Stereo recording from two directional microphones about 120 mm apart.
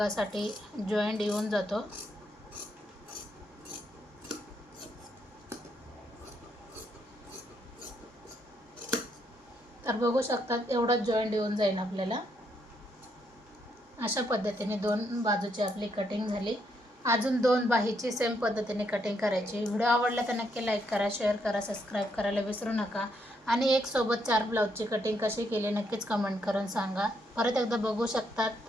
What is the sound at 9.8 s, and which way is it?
A woman's voice, 25° right (ahead or behind).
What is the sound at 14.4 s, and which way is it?
A woman's voice, 20° right (ahead or behind).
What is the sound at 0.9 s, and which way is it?
A woman's voice, centre (ahead or behind).